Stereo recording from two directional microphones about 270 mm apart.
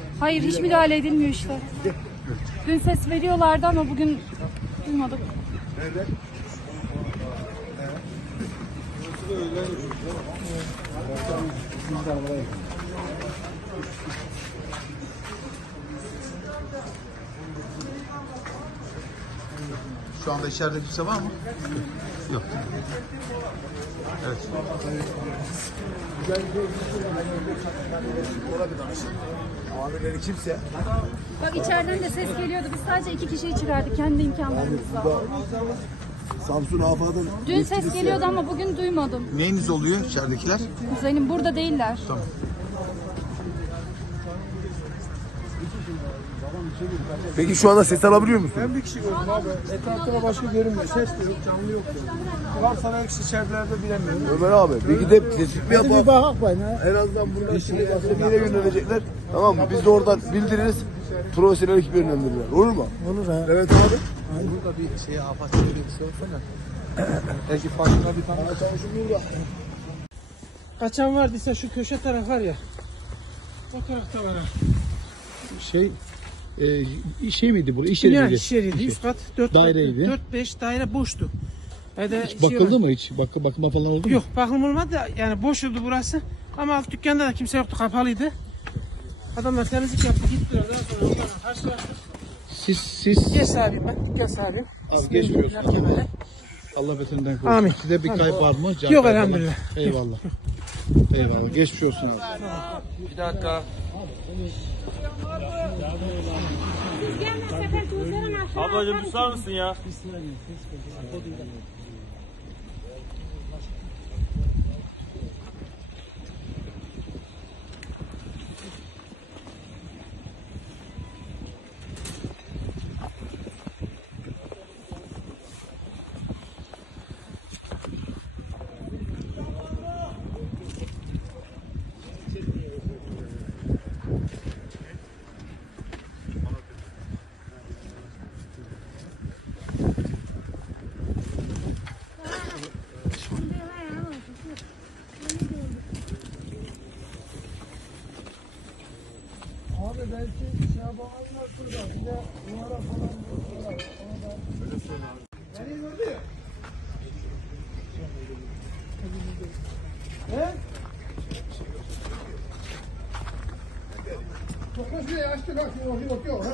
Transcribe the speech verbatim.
Hayır, hiç müdahale edilmiyor işte. Dün ses veriyorlardı ama bugün duymadık. Evet. Şu anda içeride kimse var mı? Yok. Evet. Amirleri kimse. Bak içeriden de ses geliyordu. Biz sadece iki kişiyi çıkardık kendi imkanlarımızla. Samsun Afa'dan. Dün ses geliyordu ama bugün duymadım. Neyiniz oluyor içeridekiler? Kuzenim burada değiller. Tamam. Peki şu anda ses alabiliyor musun? Ben bir kişi gördüm abi. Etrafta başka görünmüyor. Ses de yok, canlı yok. Varsa belki içerilerde bilemiyorum. Ömer abi, bir gidip tespit mi yapalım? Bir bakak bayım ha. En azından buradan şimdi başka bir yere yönelecekler. Tamam mı? Biz de oradan bildiririz. Profesyonel ekip yönlendirirler. Olur mu? Olur ha. Evet abi. Burada bir şeye afat bir şey olsana. Belki farkına bir tane çalışım burada. Kaçan vardıysa şu köşe taraf var ya. O tarafta var ha. Şey e, şey miydi bu? İş yeriydi. İş yeriydi. Üst kat dört dört beş daire boştu. Hadi hiç bakıldı şey mı hiç? Bak bakma falan oldu mu? Yok, bakım olmadı da yani boşuldu burası. Ama alt dükkanda da kimse yoktu, kapalıydı. Adamlar temizlik yaptı, gittiler. Daha sonra onlarla karşılaştık. Siz siz Geç sahibiyim ben. Dükkan sahibiyim. Az geçmiyorsun. Allah beterinden korusun. Amin. Size bir Amin. Kayıp var mı? Can yok elhamdülillah. Eyvallah. Eyvallah. Geçmiş olsun abi. Bir dakika. Ablacığım tutar mısın ya? Belki Şaban'ın şurada bir de numara falan var. Ona da öyle söyle abi. Nereye gördü? He? Çok nasıl ya? Açtı bak. Yok yok yok.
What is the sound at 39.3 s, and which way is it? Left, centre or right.
Speech, centre.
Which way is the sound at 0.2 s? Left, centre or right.
Centre.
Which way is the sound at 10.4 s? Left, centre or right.
Centre.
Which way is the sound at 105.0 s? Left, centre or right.
Centre.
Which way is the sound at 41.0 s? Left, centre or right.
Centre.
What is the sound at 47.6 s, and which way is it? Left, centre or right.
A man's voice, centre.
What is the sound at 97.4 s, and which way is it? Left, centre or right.
Speech, centre.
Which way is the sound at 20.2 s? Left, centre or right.
Centre.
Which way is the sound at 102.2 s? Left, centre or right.
Centre.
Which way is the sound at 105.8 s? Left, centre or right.
Centre.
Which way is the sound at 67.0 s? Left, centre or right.
Centre.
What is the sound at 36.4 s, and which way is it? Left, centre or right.
Speech, right.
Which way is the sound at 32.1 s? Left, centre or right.
Left.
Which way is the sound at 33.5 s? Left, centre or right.
Centre.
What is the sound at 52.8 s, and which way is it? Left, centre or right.
Speech, centre.